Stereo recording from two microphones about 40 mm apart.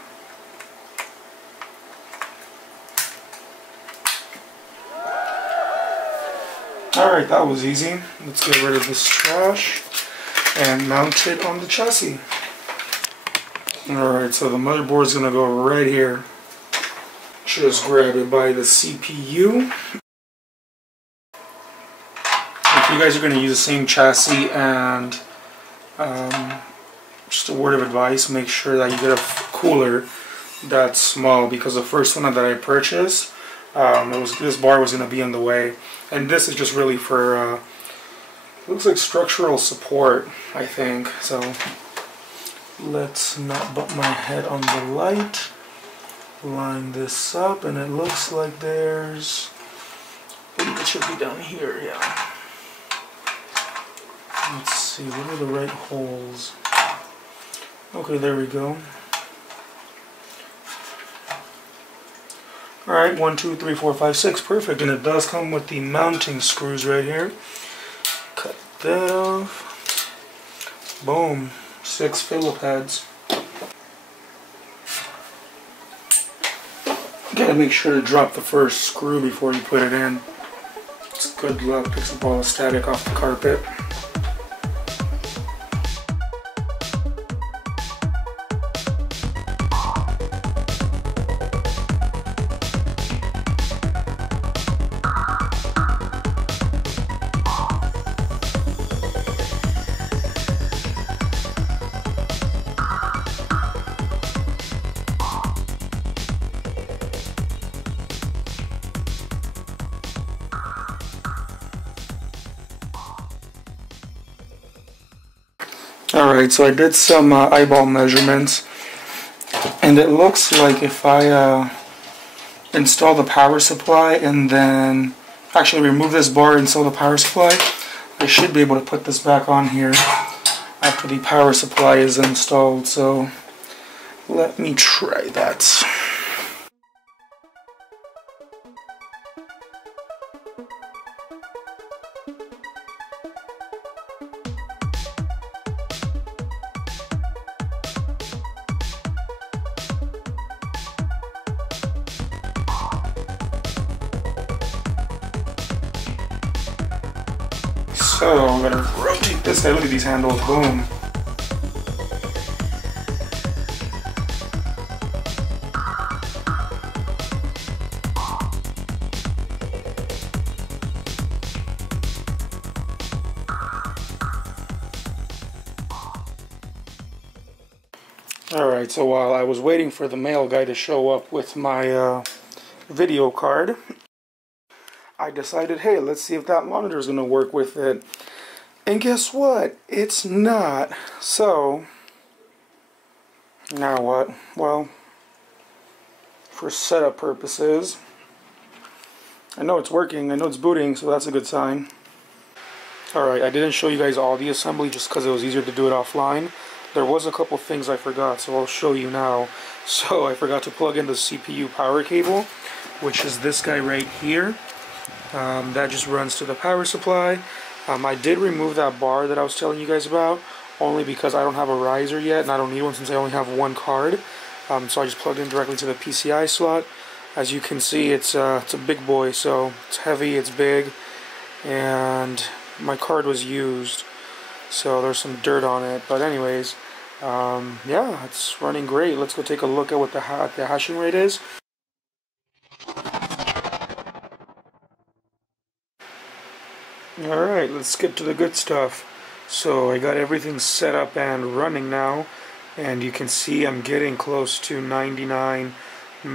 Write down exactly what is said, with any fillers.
Alright, that was easy. Let's get rid of this trash and mount it on the chassis. Alright, so the motherboard is going to go right here. Just grab it by the C P U. If you guys are going to use the same chassis, and um, just a word of advice, make sure that you get a cooler that's small, because the first one that I purchased, um, it was, this bar was going to be in the way. And this is just really for, uh, looks like structural support, I think. So let's not bump my head on the light. Line this up, and it looks like there's, I think it should be down here, yeah. Let's see, what are the right holes? Okay, there we go. Alright, one, two, three, four, five, six, perfect. And it does come with the mounting screws right here. Cut that off. Boom. Six Phillip heads. You gotta make sure to drop the first screw before you put it in. It's good luck, picks up all the static off the carpet. Alright, so I did some uh, eyeball measurements, and it looks like if I uh, install the power supply and then actually remove this bar and install the power supply, I should be able to put this back on here after the power supply is installed. So let me try that. So I'm going to rotate this guy. Look at these handles. Boom. Alright, so while I was waiting for the mail guy to show up with my uh, video card, I decided, hey, let's see if that monitor is going to work with it. And guess what? It's not. So, now what? Well, for setup purposes, I know it's working. I know it's booting, so that's a good sign. Alright, I didn't show you guys all the assembly just because it was easier to do it offline. There was a couple things I forgot, so I'll show you now. So, I forgot to plug in the C P U power cable, which is this guy right here. Um, that just runs to the power supply. Um, I did remove that bar that I was telling you guys about, only because I don't have a riser yet, and I don't need one since I only have one card. Um, so I just plugged in directly to the P C I slot. As you can see, it's, uh, it's a big boy, so it's heavy, it's big, and my card was used, so there's some dirt on it. But anyways, um, yeah, it's running great. Let's go take a look at what the, ha the hashing rate is. Alright, let's skip to the good stuff. So I got everything set up and running now, and you can see I'm getting close to ninety-nine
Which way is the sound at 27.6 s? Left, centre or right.
Centre.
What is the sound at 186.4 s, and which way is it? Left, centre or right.
Speech, centre.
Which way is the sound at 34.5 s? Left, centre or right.
Centre.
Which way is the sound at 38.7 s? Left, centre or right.
Centre.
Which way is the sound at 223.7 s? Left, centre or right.
Centre.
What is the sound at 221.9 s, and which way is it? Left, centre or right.
Speech, centre.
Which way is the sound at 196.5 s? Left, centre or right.
Centre.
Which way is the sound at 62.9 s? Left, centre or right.
Centre.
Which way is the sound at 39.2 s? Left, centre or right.
Right.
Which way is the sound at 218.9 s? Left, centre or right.
Centre.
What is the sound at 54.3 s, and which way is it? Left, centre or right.
Mechanisms, centre.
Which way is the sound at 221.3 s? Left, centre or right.
Centre.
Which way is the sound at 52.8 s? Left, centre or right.
Centre.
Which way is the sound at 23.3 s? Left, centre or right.
Centre.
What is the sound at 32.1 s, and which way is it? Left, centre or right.
Speech, centre.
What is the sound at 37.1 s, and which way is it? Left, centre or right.
Speech, right.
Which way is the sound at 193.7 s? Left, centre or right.
Centre.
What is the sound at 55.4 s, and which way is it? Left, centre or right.
Speech, centre.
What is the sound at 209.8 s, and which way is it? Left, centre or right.
Speech, centre.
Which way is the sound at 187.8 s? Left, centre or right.
Centre.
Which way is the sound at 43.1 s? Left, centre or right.
Centre.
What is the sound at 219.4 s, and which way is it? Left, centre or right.
Speech, centre.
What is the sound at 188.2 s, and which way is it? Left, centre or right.
Speech, centre.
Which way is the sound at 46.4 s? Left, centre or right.
Centre.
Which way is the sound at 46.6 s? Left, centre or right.
Centre.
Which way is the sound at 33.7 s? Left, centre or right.
Centre.